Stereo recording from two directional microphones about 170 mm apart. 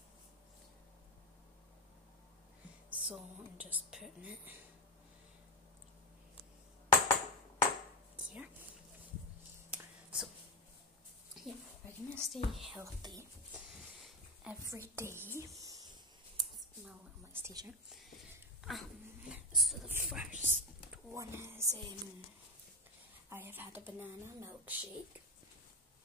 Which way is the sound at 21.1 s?
15° right (ahead or behind).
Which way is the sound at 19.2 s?
Centre (ahead or behind).